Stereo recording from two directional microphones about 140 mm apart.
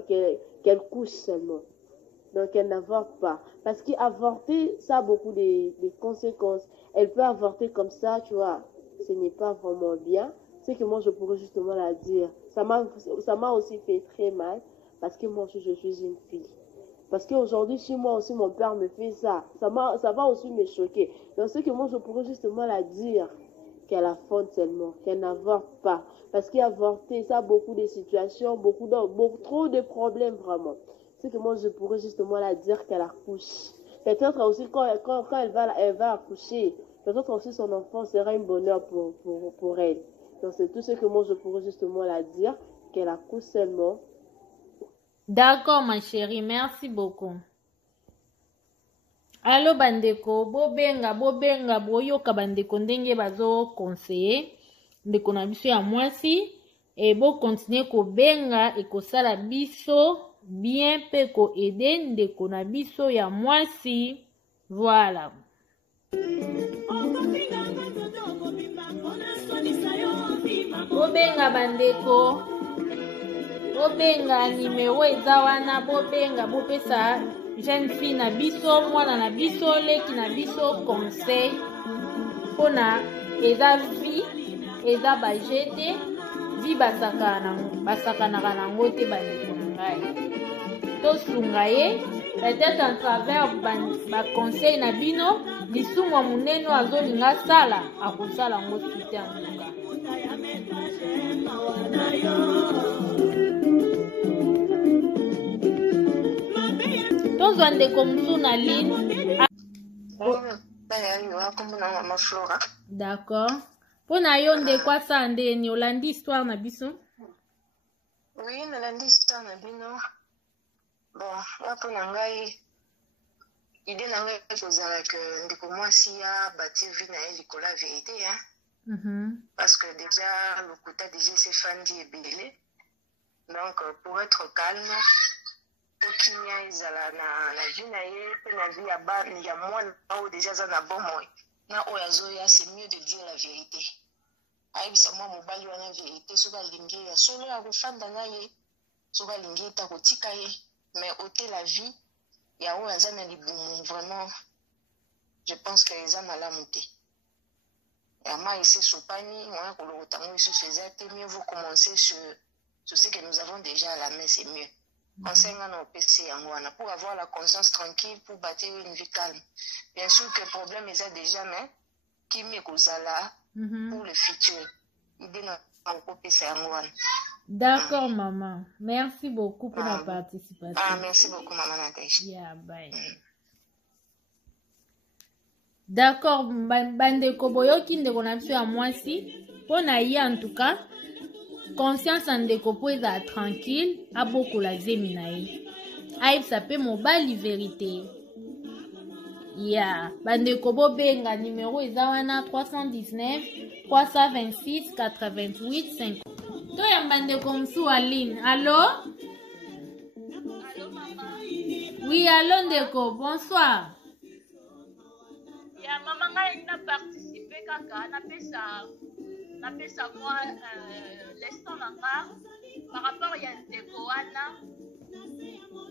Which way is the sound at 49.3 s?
40° right (ahead or behind).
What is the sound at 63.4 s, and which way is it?
A woman's voice, 30° right (ahead or behind).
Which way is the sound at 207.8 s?
10° left (ahead or behind).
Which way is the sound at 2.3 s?
20° left (ahead or behind).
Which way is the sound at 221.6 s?
15° left (ahead or behind).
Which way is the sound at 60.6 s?
25° right (ahead or behind).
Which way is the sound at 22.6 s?
20° left (ahead or behind).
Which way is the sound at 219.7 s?
15° left (ahead or behind).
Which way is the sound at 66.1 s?
20° left (ahead or behind).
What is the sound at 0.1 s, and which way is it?
Speech, 25° left (ahead or behind).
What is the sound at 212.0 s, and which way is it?
A woman's voice, 15° left (ahead or behind).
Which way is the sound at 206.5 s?
40° left (ahead or behind).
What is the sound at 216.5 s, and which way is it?
Speech, 5° left (ahead or behind).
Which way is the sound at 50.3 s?
5° right (ahead or behind).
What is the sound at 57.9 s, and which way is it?
A woman's voice, 20° right (ahead or behind).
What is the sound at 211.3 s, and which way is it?
Music, 45° left (ahead or behind).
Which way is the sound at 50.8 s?
15° right (ahead or behind).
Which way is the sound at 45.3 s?
25° right (ahead or behind).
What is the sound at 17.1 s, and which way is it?
Speech, 20° left (ahead or behind).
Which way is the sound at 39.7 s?
20° left (ahead or behind).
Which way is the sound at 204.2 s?
10° left (ahead or behind).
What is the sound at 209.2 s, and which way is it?
Music, 50° left (ahead or behind).